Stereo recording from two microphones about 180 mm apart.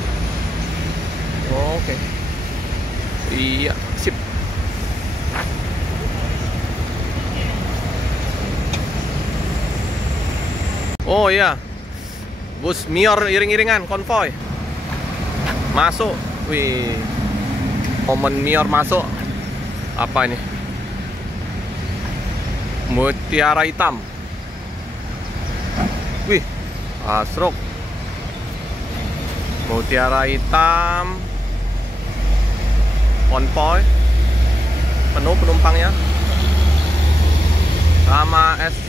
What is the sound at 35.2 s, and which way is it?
Speech, 10° right (ahead or behind).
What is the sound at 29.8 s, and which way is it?
Speech, 10° right (ahead or behind).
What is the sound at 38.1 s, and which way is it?
Speech, 10° right (ahead or behind).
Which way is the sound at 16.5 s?
20° right (ahead or behind).